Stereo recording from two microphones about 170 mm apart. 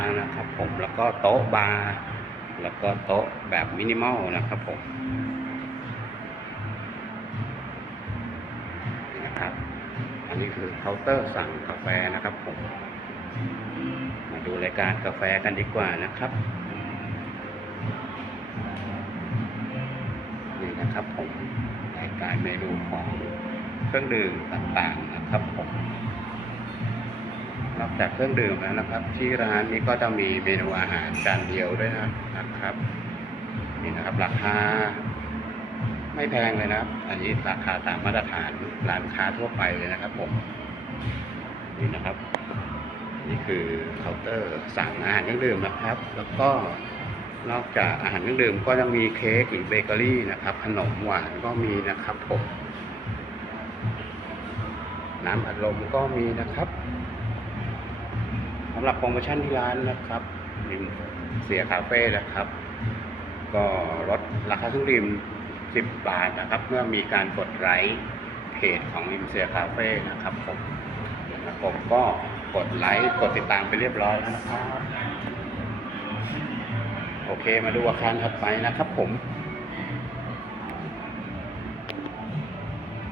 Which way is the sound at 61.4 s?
15° left (ahead or behind).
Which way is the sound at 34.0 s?
10° left (ahead or behind).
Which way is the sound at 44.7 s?
10° left (ahead or behind).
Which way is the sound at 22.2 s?
15° left (ahead or behind).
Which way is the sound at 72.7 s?
10° left (ahead or behind).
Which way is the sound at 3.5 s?
10° left (ahead or behind).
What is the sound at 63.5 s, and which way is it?
Speech, 15° left (ahead or behind).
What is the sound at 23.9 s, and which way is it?
A man's voice, 15° left (ahead or behind).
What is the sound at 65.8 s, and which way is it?
Speech, 15° left (ahead or behind).